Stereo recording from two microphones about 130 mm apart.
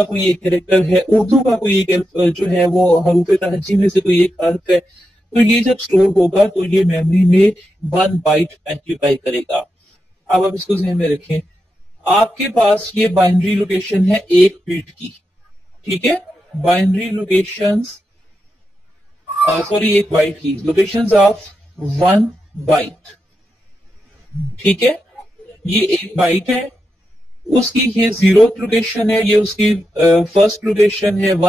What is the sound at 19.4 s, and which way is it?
Speech, 10° left (ahead or behind).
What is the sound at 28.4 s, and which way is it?
Speech, 5° left (ahead or behind).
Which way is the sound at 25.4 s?
10° left (ahead or behind).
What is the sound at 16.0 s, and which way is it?
Speech, 10° left (ahead or behind).